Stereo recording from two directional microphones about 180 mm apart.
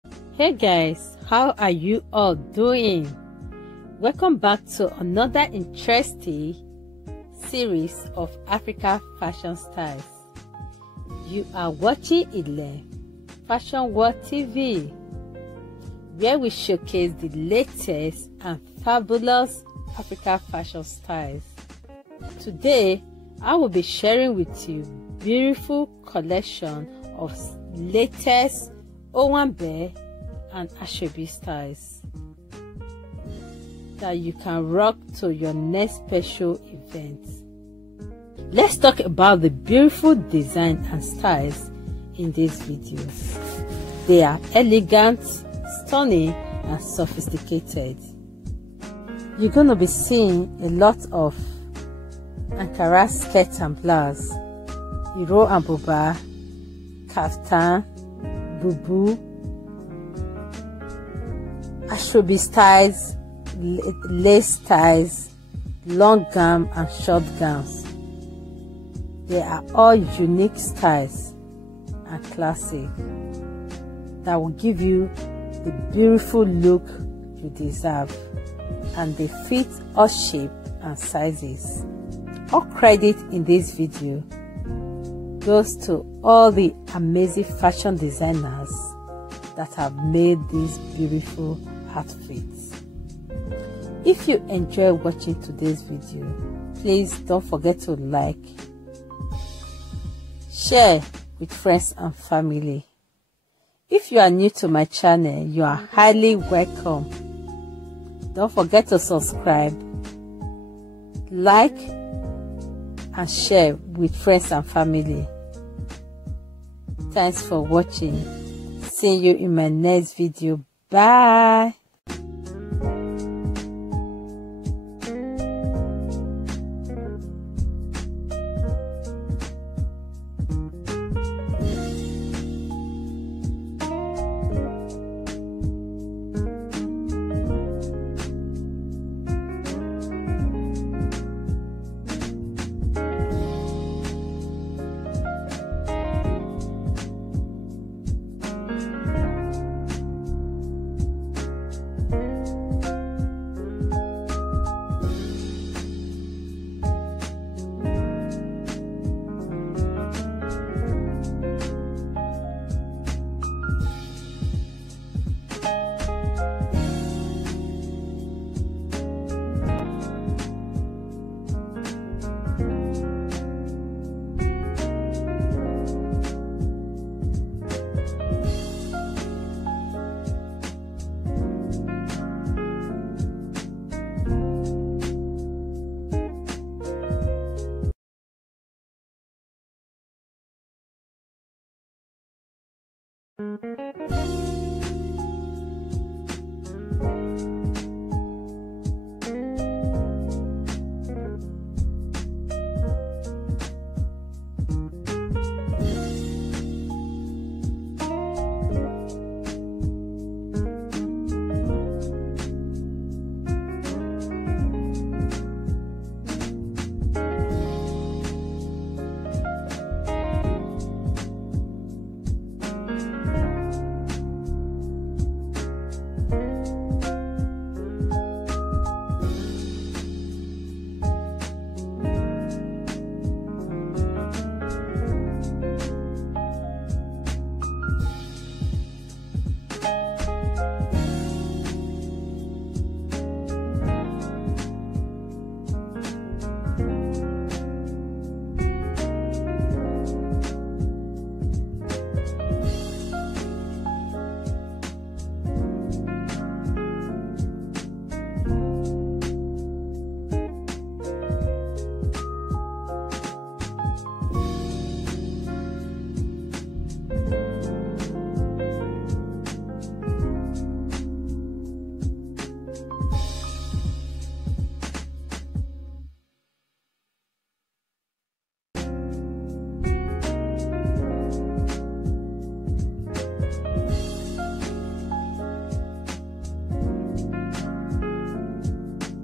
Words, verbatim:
Hey guys, how are you all doing? Welcome back to another interesting series of Africa fashion styles. You are watching Ile Fashion World T V, where we showcase the latest and fabulous Africa fashion styles. Today, I will be sharing with you beautiful collection of latest Owambe and Asoebi styles that you can rock to your next special event. Let's talk about the beautiful design and styles in this video. They are elegant, stunning, and sophisticated. You're going to be seeing a lot of Ankara skirts and blouse, Iro and Buba, kaftan, bubu, Asoebi styles, lace styles, long gown and short gowns. They are all unique styles and classic that will give you the beautiful look you deserve, and they fit all shape and sizes. All credit in this video goes to all the amazing fashion designers that have made these beautiful outfits. If you enjoy watching today's video, please don't forget to like, share with friends and family. If you are new to my channel, you are highly welcome. Don't forget to subscribe, like, and share with friends and family. Thanks for watching. See you in my next video. Bye.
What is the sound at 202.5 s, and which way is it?
Music, centre (ahead or behind).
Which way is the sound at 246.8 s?
Centre (ahead or behind).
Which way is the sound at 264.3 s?
Centre (ahead or behind).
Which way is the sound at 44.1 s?
20° left (ahead or behind).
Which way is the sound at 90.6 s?
Centre (ahead or behind).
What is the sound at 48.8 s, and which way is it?
Music, centre (ahead or behind).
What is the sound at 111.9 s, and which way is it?
Music, centre (ahead or behind).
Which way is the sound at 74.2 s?
20° left (ahead or behind).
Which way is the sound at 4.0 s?
30° left (ahead or behind).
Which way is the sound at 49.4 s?
20° left (ahead or behind).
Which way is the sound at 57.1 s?
20° left (ahead or behind).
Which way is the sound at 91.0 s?
25° left (ahead or behind).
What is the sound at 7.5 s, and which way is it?
Speech, 30° left (ahead or behind).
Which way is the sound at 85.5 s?
15° left (ahead or behind).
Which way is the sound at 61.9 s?
15° left (ahead or behind).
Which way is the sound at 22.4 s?
30° left (ahead or behind).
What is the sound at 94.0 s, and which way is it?
A woman's voice, 20° left (ahead or behind).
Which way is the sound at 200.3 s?
Centre (ahead or behind).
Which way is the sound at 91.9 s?
20° left (ahead or behind).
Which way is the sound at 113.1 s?
20° left (ahead or behind).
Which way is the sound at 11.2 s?
20° left (ahead or behind).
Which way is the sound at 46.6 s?
20° left (ahead or behind).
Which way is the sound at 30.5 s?
25° left (ahead or behind).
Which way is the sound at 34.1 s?
35° left (ahead or behind).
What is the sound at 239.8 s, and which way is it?
Music, centre (ahead or behind).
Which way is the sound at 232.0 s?
Centre (ahead or behind).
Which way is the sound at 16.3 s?
35° left (ahead or behind).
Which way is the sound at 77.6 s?
20° left (ahead or behind).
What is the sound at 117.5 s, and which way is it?
A woman's voice, 20° left (ahead or behind).